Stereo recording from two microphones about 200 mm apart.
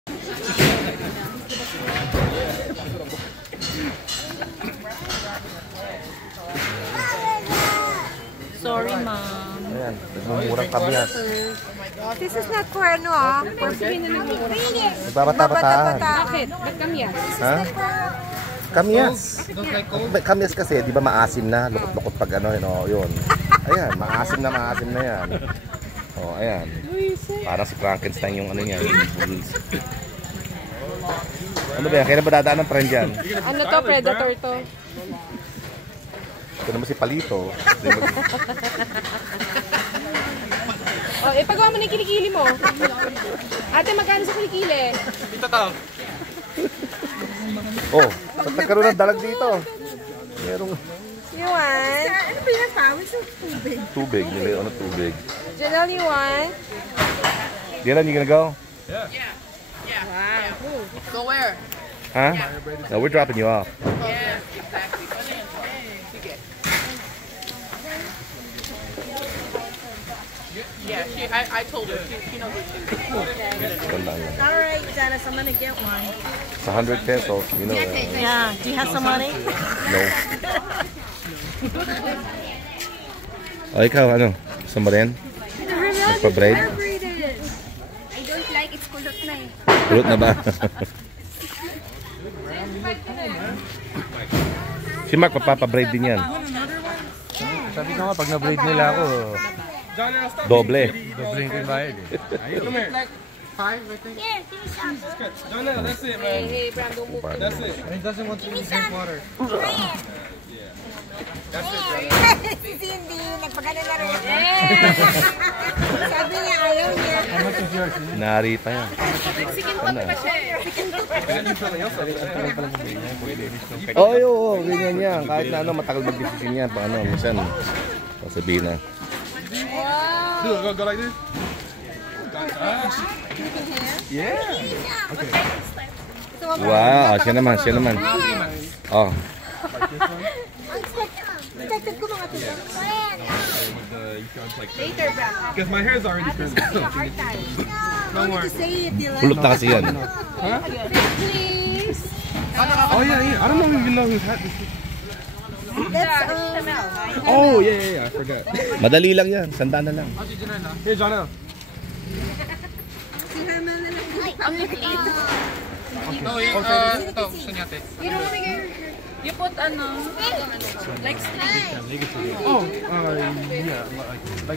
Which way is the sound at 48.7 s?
Centre (ahead or behind).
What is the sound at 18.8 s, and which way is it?
Speech, 25° right (ahead or behind).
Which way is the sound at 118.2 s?
Centre (ahead or behind).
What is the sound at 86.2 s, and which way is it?
Speech, 20° right (ahead or behind).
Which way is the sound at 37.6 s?
60° right (ahead or behind).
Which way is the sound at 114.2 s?
15° right (ahead or behind).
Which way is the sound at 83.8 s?
25° right (ahead or behind).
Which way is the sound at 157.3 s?
50° right (ahead or behind).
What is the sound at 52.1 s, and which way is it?
Speech, 60° right (ahead or behind).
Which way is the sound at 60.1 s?
60° right (ahead or behind).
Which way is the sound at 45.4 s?
5° right (ahead or behind).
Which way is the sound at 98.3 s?
20° right (ahead or behind).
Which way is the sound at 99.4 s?
55° right (ahead or behind).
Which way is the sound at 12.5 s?
5° right (ahead or behind).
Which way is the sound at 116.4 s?
45° right (ahead or behind).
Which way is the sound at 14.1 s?
40° left (ahead or behind).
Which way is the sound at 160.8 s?
30° right (ahead or behind).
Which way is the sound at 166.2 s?
Centre (ahead or behind).